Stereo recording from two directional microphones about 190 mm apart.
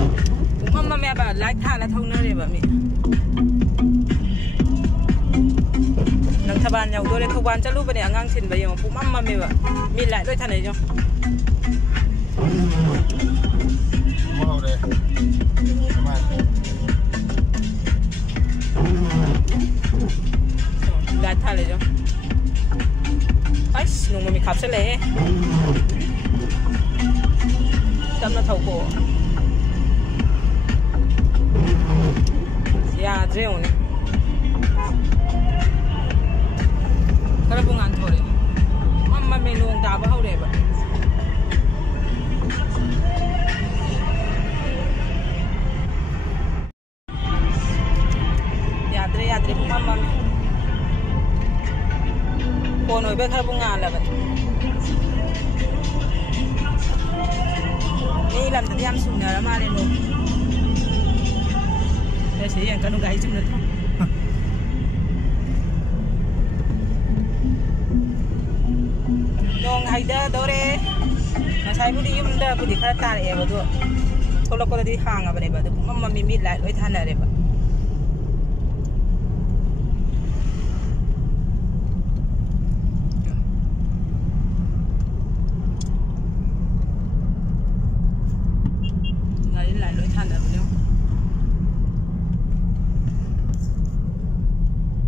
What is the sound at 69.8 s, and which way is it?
Vehicle, 15° right (ahead or behind).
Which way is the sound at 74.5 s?
15° right (ahead or behind).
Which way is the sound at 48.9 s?
15° right (ahead or behind).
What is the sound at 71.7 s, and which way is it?
Speech, 15° right (ahead or behind).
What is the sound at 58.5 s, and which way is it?
Speech, 15° right (ahead or behind).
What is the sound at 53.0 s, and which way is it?
Speech, 15° right (ahead or behind).